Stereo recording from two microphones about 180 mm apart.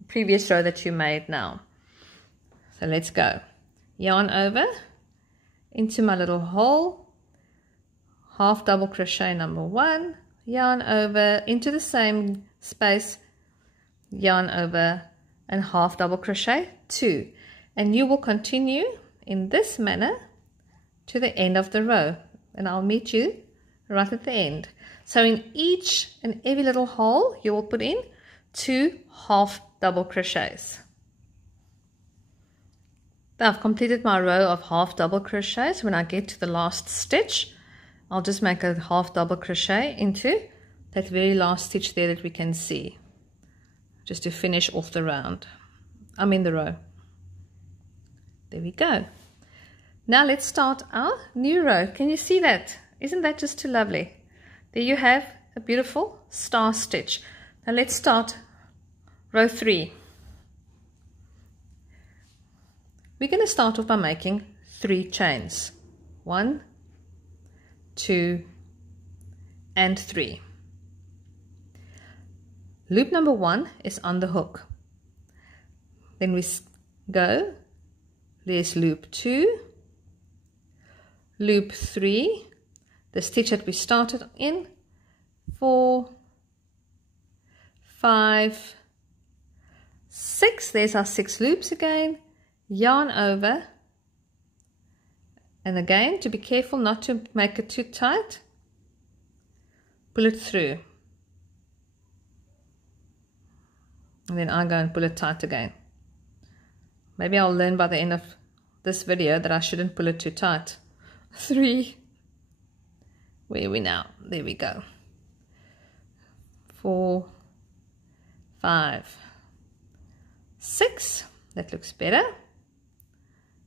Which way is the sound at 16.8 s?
20° right (ahead or behind).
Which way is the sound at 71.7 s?
20° right (ahead or behind).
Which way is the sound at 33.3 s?
5° right (ahead or behind).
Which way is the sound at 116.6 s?
30° right (ahead or behind).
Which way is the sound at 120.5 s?
25° right (ahead or behind).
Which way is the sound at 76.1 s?
25° right (ahead or behind).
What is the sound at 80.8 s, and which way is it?
Speech, 25° right (ahead or behind).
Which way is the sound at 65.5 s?
25° right (ahead or behind).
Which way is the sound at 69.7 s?
20° right (ahead or behind).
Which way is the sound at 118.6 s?
25° right (ahead or behind).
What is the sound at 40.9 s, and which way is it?
Speech, 25° right (ahead or behind).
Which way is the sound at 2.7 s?
25° right (ahead or behind).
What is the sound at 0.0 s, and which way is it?
Speech, 15° right (ahead or behind).